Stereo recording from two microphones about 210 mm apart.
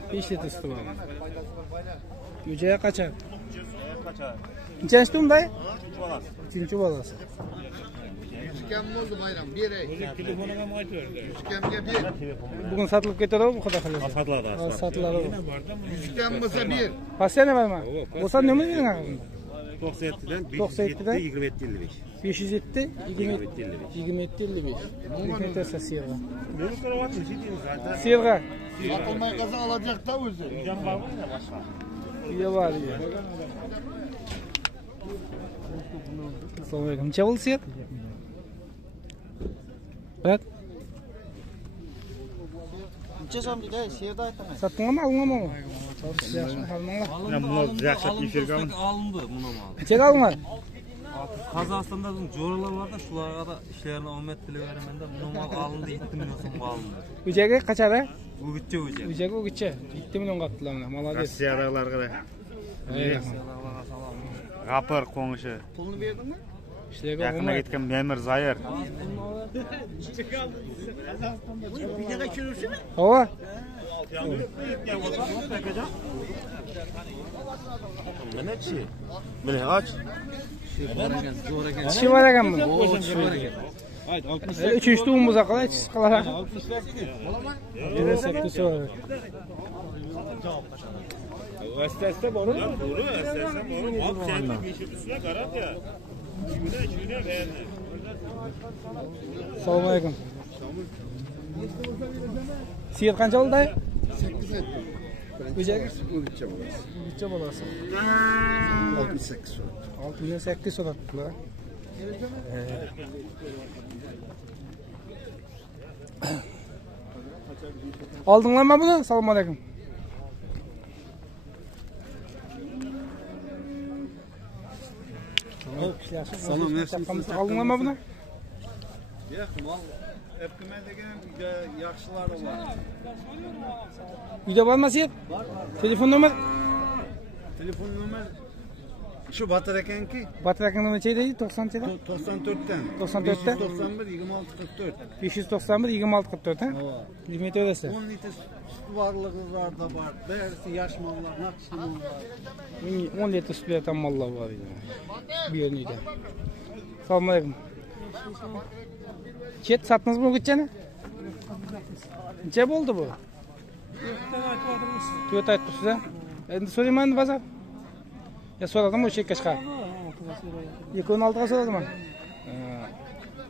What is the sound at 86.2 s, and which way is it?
Speech, 30° left (ahead or behind).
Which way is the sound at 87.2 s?
50° right (ahead or behind).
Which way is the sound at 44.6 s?
10° right (ahead or behind).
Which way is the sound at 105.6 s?
45° right (ahead or behind).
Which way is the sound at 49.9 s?
25° right (ahead or behind).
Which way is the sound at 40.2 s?
25° right (ahead or behind).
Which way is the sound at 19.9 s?
55° right (ahead or behind).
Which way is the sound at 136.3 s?
60° right (ahead or behind).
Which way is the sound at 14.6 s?
25° right (ahead or behind).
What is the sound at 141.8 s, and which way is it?
Speech, 65° right (ahead or behind).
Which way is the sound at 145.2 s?
15° right (ahead or behind).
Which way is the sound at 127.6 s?
Centre (ahead or behind).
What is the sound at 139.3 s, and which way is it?
Speech, 65° right (ahead or behind).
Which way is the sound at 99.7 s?
15° left (ahead or behind).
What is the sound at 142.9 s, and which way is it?
Speech, 15° right (ahead or behind).